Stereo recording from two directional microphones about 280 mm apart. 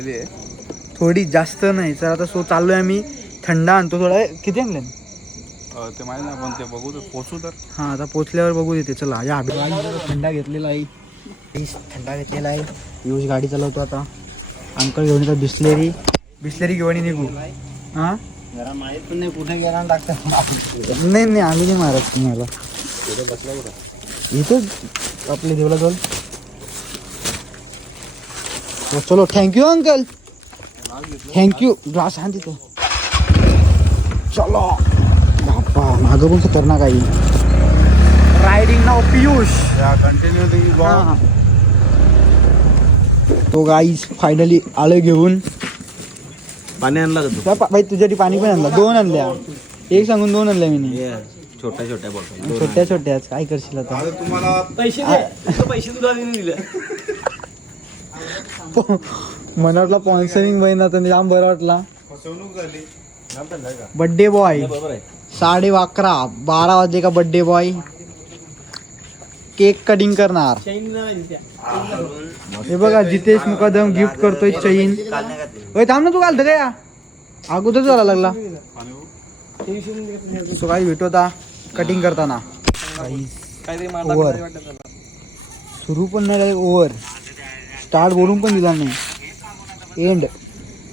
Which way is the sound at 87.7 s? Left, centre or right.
Centre.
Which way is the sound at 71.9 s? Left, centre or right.
Centre.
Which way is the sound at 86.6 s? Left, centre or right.
Centre.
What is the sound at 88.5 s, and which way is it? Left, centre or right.
Speech, centre.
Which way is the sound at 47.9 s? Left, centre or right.
Right.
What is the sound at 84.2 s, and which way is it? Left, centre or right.
Speech, centre.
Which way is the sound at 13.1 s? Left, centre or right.
Centre.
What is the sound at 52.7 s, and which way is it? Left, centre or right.
Speech, right.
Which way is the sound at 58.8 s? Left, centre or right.
Right.